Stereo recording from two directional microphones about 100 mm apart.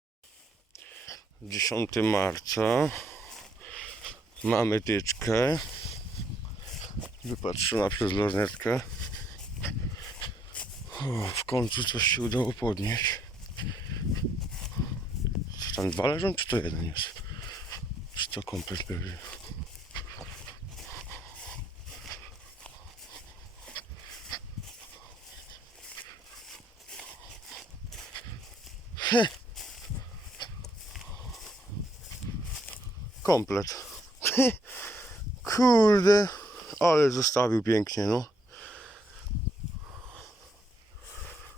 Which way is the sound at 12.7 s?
40° left (ahead or behind).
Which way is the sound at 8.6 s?
30° left (ahead or behind).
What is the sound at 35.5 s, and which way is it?
Speech, 35° left (ahead or behind).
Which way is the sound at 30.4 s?
50° left (ahead or behind).